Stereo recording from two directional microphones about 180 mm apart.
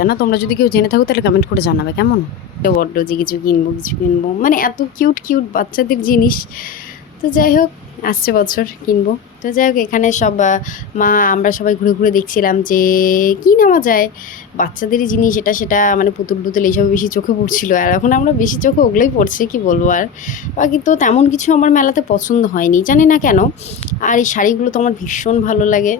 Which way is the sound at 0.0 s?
55° left (ahead or behind).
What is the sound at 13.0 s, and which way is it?
A woman's voice, 50° left (ahead or behind).